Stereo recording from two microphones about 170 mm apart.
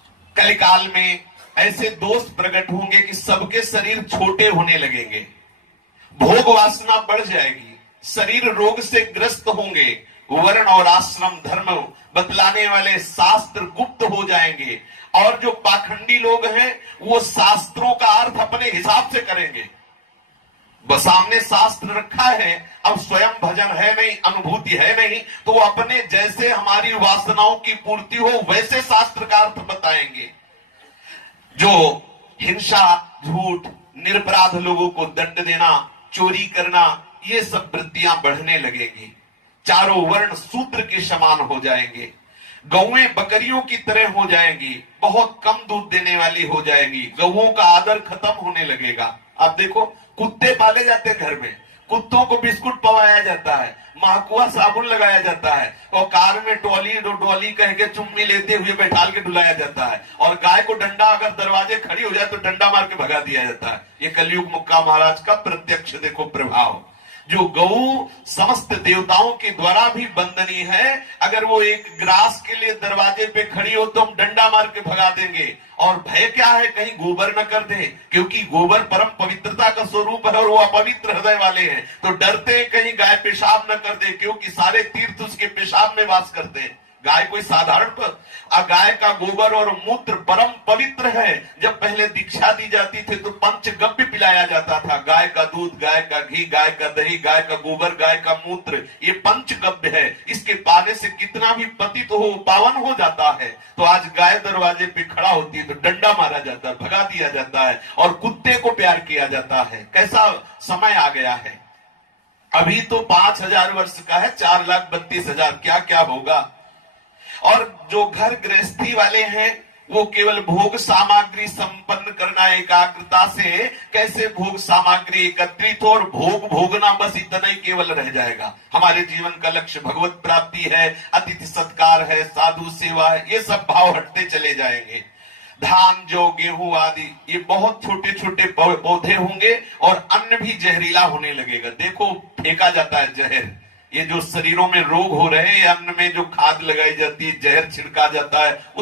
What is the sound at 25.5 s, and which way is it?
Speech, 40° right (ahead or behind).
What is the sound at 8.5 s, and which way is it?
A man's voice, 40° right (ahead or behind).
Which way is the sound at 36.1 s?
40° right (ahead or behind).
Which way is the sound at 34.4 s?
40° right (ahead or behind).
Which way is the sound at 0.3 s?
40° right (ahead or behind).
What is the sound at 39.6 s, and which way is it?
Speech, 45° right (ahead or behind).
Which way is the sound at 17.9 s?
45° right (ahead or behind).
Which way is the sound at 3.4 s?
45° right (ahead or behind).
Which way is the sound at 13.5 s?
40° right (ahead or behind).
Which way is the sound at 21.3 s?
40° right (ahead or behind).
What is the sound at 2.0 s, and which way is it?
A man's voice, 40° right (ahead or behind).